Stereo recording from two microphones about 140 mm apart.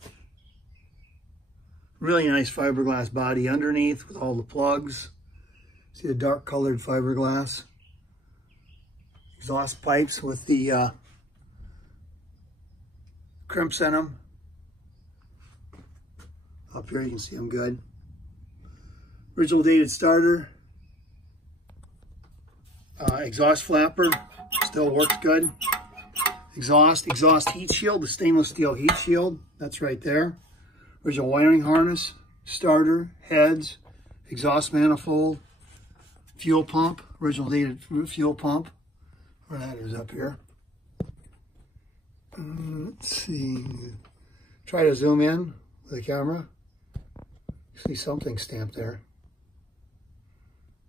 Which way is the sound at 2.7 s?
10° right (ahead or behind).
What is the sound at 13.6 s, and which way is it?
Speech, 15° right (ahead or behind).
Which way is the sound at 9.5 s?
20° right (ahead or behind).